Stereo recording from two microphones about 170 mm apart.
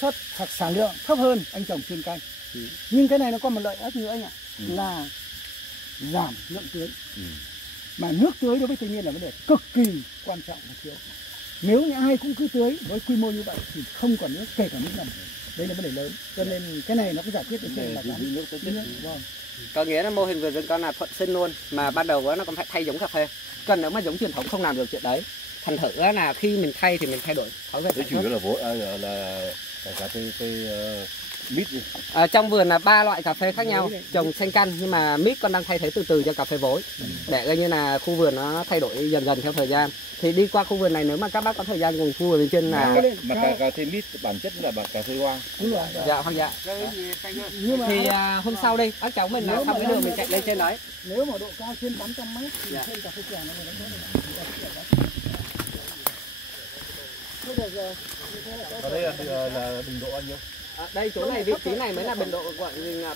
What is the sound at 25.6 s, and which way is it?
Speech, 45° left (ahead or behind).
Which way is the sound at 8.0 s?
35° left (ahead or behind).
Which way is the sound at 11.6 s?
55° left (ahead or behind).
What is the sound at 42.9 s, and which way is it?
Speech, 55° right (ahead or behind).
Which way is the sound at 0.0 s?
10° right (ahead or behind).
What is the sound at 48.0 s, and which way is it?
Speech, 35° left (ahead or behind).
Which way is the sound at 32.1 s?
25° left (ahead or behind).